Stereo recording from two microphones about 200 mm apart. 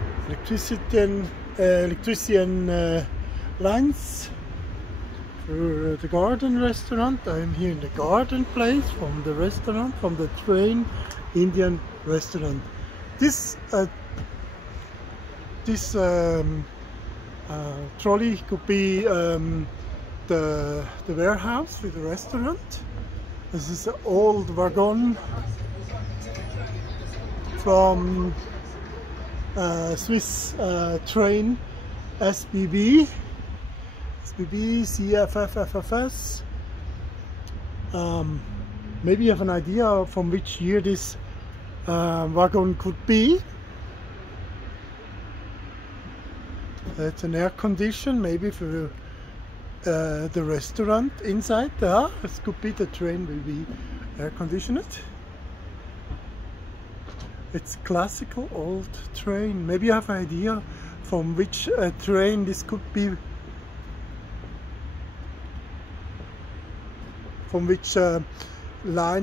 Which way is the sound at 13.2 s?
20° left (ahead or behind).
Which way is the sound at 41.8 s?
10° right (ahead or behind).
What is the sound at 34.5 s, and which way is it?
Speech, 20° left (ahead or behind).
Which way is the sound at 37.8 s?
30° left (ahead or behind).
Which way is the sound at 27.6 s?
15° right (ahead or behind).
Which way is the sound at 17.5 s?
10° right (ahead or behind).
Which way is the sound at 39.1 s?
35° left (ahead or behind).